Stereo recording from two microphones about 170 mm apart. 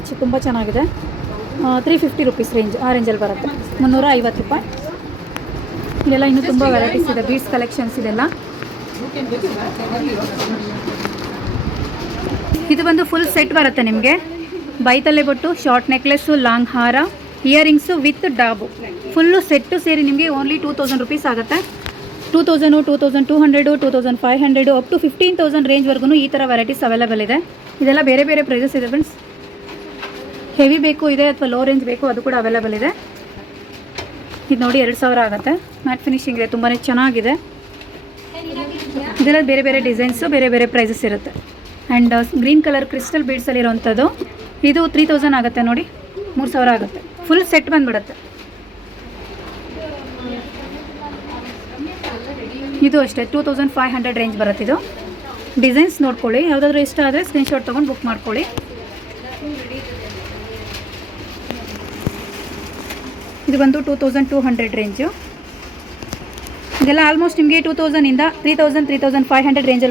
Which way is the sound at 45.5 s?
10° right (ahead or behind).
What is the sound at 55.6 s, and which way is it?
A woman's voice, 25° right (ahead or behind).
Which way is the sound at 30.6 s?
30° right (ahead or behind).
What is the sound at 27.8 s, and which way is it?
A woman's voice, 20° right (ahead or behind).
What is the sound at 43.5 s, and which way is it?
A woman's voice, 20° right (ahead or behind).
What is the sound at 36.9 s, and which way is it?
A woman's voice, 25° right (ahead or behind).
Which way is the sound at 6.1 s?
25° right (ahead or behind).